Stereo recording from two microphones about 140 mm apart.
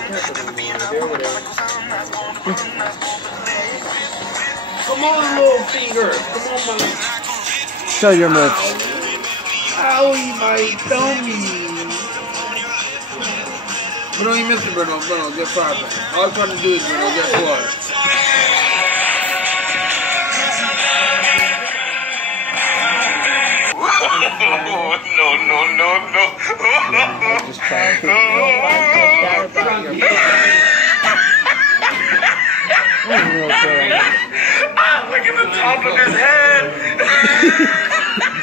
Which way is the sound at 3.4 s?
25° left (ahead or behind).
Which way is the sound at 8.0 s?
15° right (ahead or behind).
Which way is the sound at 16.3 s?
30° right (ahead or behind).